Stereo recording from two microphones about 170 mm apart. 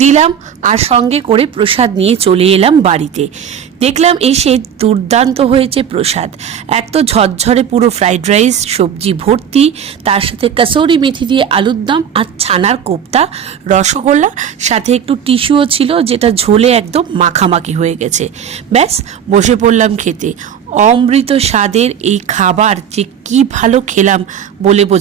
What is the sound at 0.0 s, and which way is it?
A woman's voice, 40° right (ahead or behind).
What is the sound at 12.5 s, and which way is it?
Speech, 40° right (ahead or behind).